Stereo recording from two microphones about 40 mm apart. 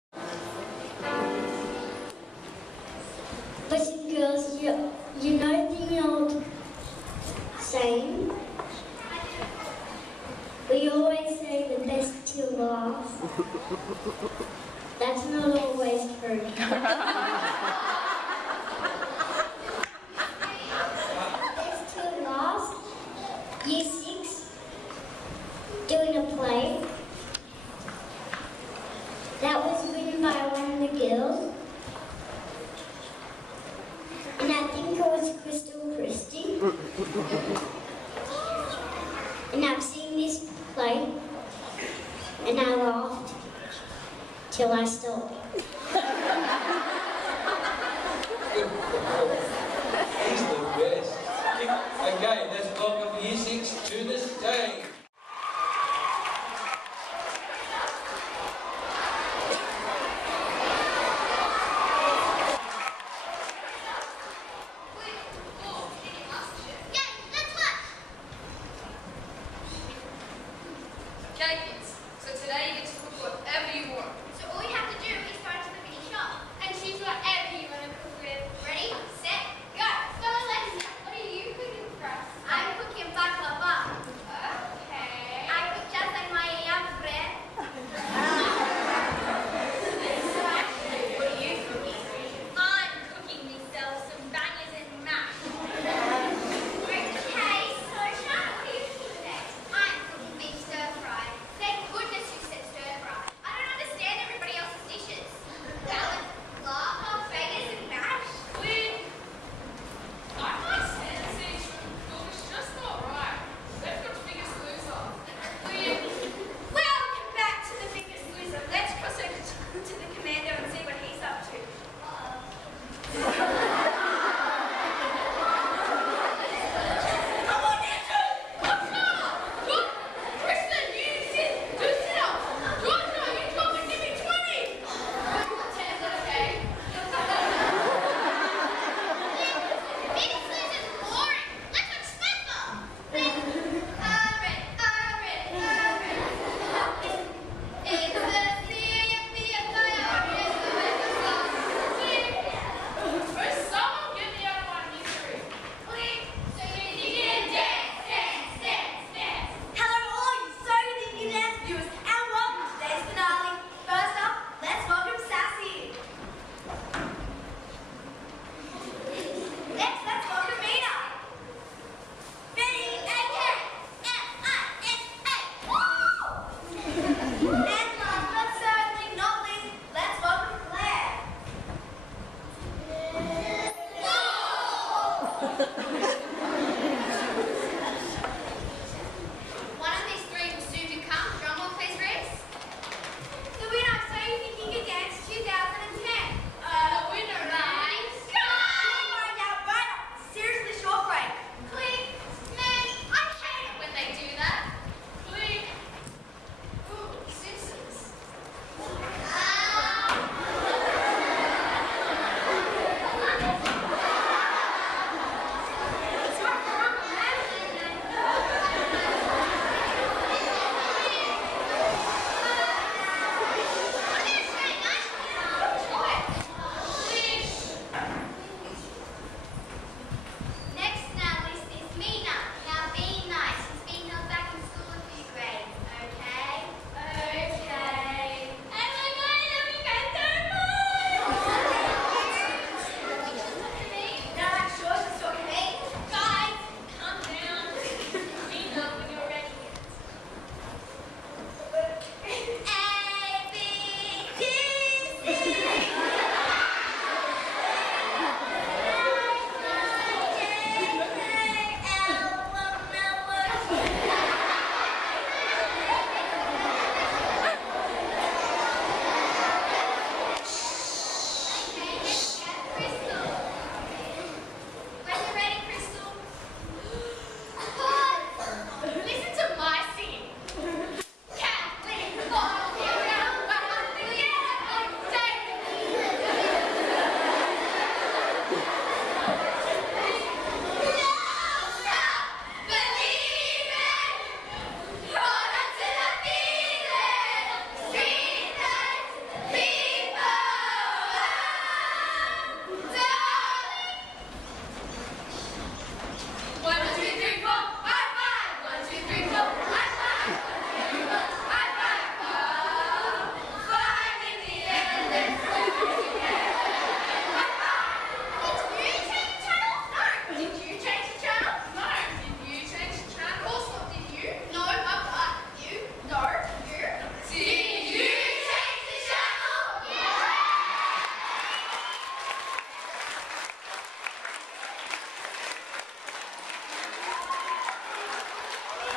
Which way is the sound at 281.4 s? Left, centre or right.
Centre.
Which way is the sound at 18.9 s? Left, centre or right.
Right.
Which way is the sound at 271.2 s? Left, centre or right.
Centre.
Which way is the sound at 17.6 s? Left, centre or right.
Right.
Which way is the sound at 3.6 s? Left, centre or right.
Centre.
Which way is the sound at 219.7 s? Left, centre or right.
Left.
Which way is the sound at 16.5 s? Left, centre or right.
Right.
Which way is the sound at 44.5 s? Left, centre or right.
Centre.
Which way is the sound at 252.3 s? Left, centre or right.
Centre.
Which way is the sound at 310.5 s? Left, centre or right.
Centre.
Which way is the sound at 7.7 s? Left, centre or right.
Centre.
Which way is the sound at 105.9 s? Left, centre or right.
Centre.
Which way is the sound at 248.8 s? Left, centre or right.
Centre.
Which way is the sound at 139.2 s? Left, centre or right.
Centre.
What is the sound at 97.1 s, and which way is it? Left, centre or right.
Children playing, centre.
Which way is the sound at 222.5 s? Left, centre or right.
Centre.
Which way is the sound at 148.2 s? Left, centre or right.
Centre.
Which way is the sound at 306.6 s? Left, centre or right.
Centre.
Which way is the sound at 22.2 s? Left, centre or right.
Centre.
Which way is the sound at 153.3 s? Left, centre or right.
Centre.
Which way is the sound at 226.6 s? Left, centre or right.
Centre.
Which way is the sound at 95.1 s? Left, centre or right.
Centre.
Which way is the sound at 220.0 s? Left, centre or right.
Centre.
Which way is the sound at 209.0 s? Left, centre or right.
Centre.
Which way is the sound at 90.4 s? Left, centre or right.
Centre.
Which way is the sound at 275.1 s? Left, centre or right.
Centre.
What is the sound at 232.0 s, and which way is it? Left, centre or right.
Children playing, centre.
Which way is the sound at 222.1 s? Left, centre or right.
Centre.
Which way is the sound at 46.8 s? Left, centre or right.
Centre.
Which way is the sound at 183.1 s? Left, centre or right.
Centre.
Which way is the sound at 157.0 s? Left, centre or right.
Centre.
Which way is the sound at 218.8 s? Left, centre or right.
Centre.